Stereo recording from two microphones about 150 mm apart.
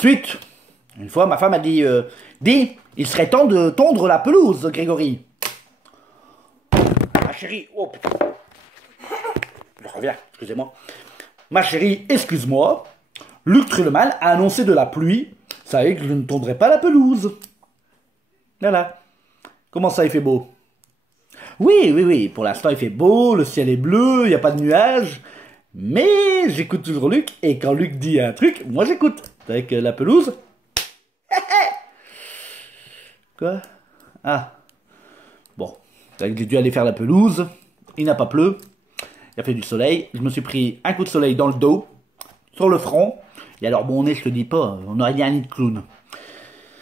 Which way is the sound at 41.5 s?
10° left (ahead or behind).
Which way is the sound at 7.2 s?
60° right (ahead or behind).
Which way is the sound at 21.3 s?
10° left (ahead or behind).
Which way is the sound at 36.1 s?
15° left (ahead or behind).